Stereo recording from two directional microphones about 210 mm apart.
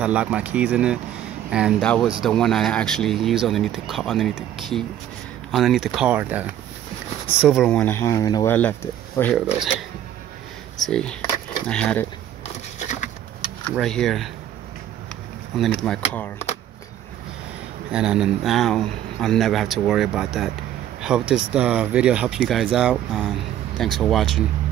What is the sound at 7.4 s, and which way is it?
Speech, centre (ahead or behind).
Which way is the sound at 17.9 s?
5° right (ahead or behind).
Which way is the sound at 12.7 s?
35° left (ahead or behind).